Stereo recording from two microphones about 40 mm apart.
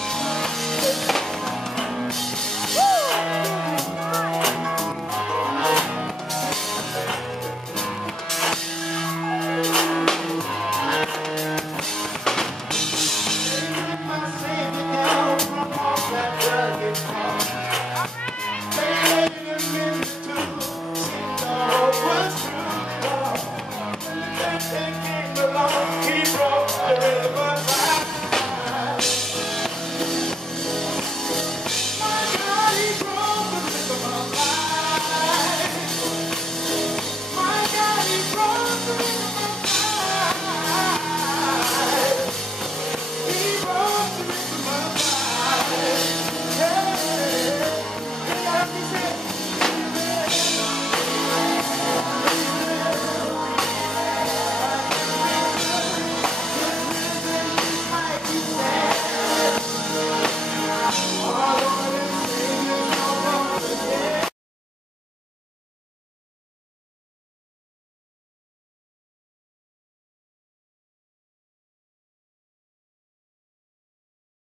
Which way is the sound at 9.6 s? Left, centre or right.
Centre.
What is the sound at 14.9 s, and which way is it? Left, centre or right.
Music, right.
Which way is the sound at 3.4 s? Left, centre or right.
Centre.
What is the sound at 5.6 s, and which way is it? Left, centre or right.
Music, centre.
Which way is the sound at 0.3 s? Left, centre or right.
Centre.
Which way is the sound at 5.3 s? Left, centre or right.
Centre.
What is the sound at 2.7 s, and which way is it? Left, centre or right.
Music, centre.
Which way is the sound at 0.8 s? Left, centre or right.
Centre.